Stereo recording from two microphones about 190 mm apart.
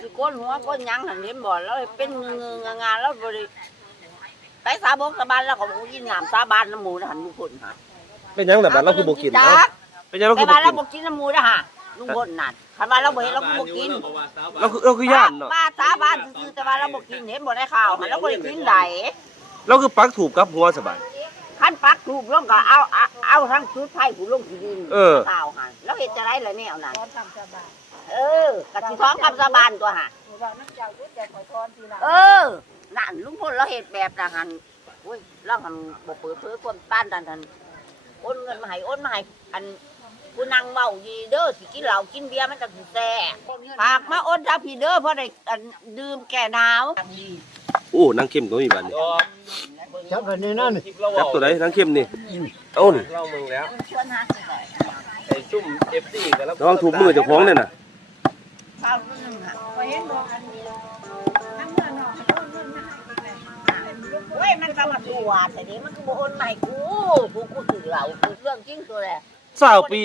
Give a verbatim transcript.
ก้นหัวก้นยังหันเห็นบ่แล้วเป็นเงืองงานแล้วบริไปสาบงสาบานแล้วก็บอกกินน้ำสาบานน้ำหมูหันลุงพลฮะเป็นยังแบบนั้นเราคือบอกกินเนาะเป็นยังเราคือบอกกินเราบอกกินน้ำหมูนะฮะลุงพลนั่นคันว่าเราบอกเราคือบอกกินเราคือเราคือย่านเนาะบ้าสาบานซื้อแต่ว่าเราบอกกินเห็นบ่ได้ข่าวหันเราบริกินไหลเราคือปักถูกกับหัวสบายขั้นปักถูกลงก็เอาเอาทั้งชุดไผ่ผูลงที่ดินข่าวหันแล้วเห็นจะไรเลยเนี่ยนั่นเออกะทิท้องคำสาบานตัวหันเออนั่นลุงพลเราเห็นแบบนะหันอุ้ยเราหันบอกเปิดเผยความต้านดันทันโอนเงินมาให้โอนมาให้อันกูนั่งเมายีเด้อสิกินเหล้ากินเบียร์มันจะแซ่ฝากมาโอนทับพี่เด้อเพราะได้ดื่มแก่หนาวโอ้นางเข้มตัวนี้บ้านนี่จับตัวนี้นั่นจับตัวไหนนางเข้มนี่เอ้านี่เล่ามึงแล้วไอ้ซุ่มเอฟซีกันแล้วระวังถูกมือเจ้าของเนี่ยน่ะเว้ยมันก็มาตัวแต่นี้มันก็โอนใหม่กูกูกูถือเหล้ากูเรื่องจริงตัวแหละสาวปี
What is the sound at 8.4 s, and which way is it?
A man's voice, 20° right (ahead or behind).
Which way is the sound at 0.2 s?
Centre (ahead or behind).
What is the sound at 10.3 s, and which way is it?
Speech, 10° left (ahead or behind).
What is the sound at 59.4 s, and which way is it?
Music, 60° right (ahead or behind).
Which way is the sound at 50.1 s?
25° left (ahead or behind).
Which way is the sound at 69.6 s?
5° right (ahead or behind).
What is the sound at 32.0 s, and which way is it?
A man's voice, 10° right (ahead or behind).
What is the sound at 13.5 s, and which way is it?
A man's voice, 60° left (ahead or behind).